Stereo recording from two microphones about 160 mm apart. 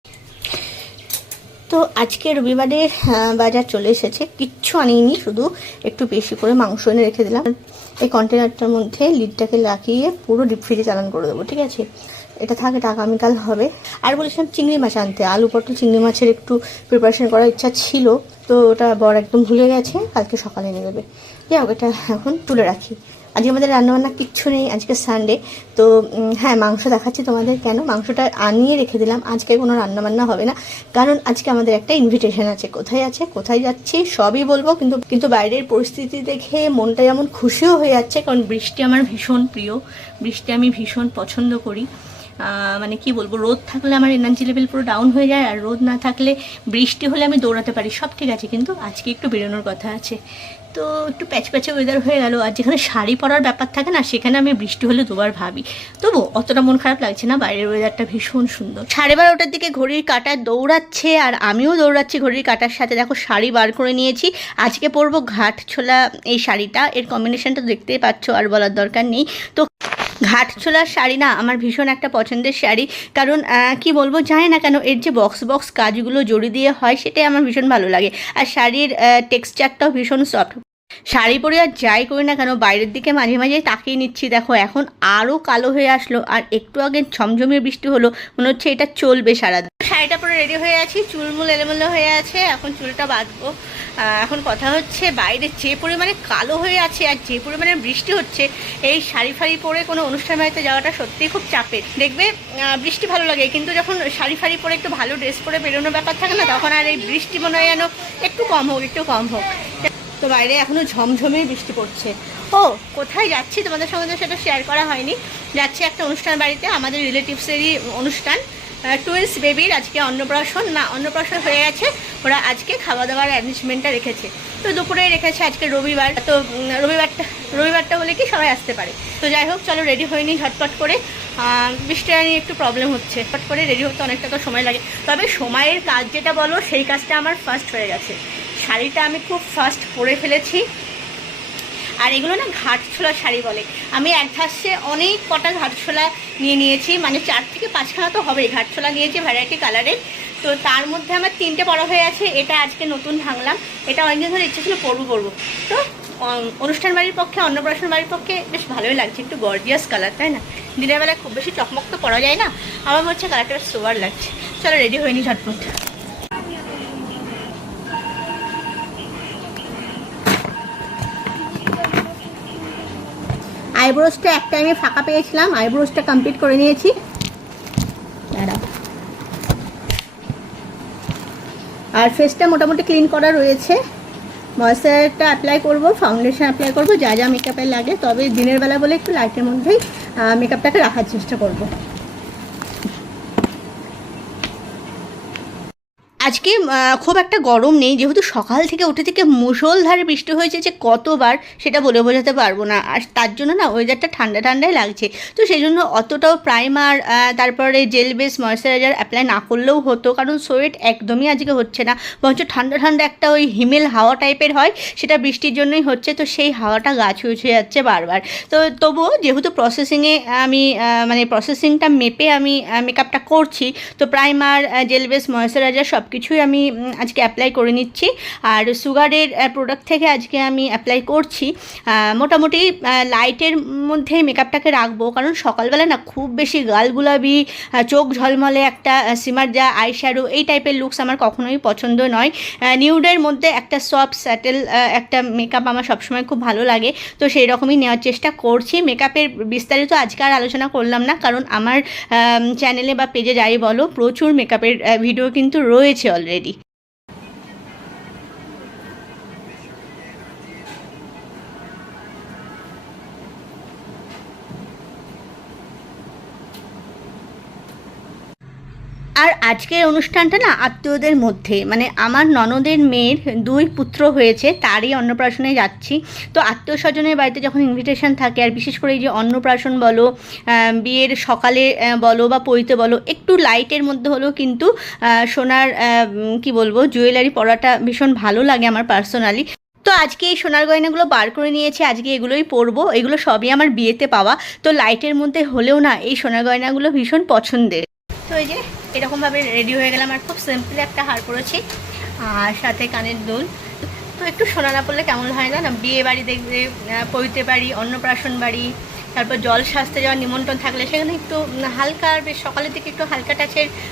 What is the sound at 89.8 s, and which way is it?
A woman's voice, 5° left (ahead or behind).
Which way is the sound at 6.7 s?
25° left (ahead or behind).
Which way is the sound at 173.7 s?
Centre (ahead or behind).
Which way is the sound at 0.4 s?
15° left (ahead or behind).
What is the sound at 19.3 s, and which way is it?
A woman's voice, 30° left (ahead or behind).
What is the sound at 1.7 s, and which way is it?
A woman's voice, 10° left (ahead or behind).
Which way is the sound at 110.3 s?
60° left (ahead or behind).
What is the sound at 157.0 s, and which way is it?
A woman's voice, 5° left (ahead or behind).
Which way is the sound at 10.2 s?
10° left (ahead or behind).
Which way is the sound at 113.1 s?
10° left (ahead or behind).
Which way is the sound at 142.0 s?
5° left (ahead or behind).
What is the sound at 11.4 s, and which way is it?
A woman's voice, 35° left (ahead or behind).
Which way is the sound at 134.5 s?
10° left (ahead or behind).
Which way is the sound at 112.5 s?
15° left (ahead or behind).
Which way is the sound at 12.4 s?
15° left (ahead or behind).